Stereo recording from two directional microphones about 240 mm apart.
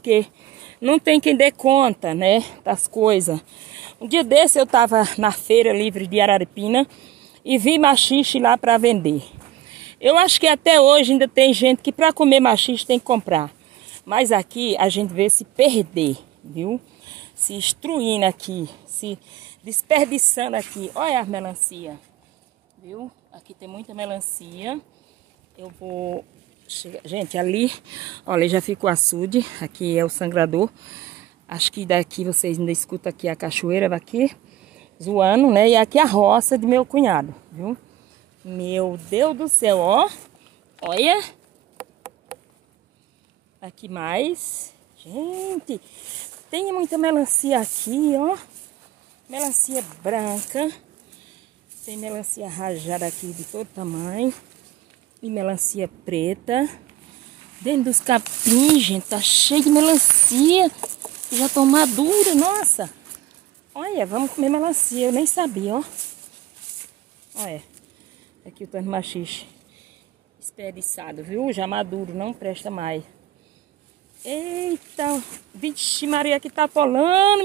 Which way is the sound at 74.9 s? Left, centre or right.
Centre.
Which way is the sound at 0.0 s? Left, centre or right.
Centre.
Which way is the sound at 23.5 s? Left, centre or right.
Centre.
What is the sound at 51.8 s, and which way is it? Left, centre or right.
Speech, right.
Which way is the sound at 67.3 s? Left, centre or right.
Centre.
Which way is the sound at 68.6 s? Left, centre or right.
Centre.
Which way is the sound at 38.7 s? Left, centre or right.
Centre.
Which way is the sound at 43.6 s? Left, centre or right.
Centre.